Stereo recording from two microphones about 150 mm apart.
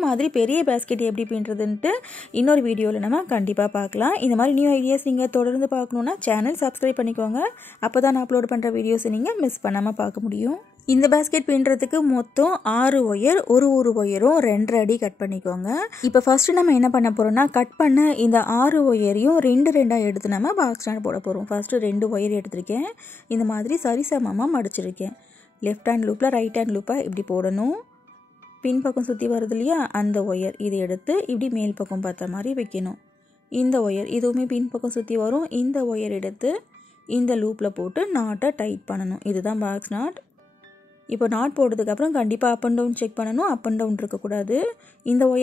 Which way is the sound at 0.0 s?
5° left (ahead or behind).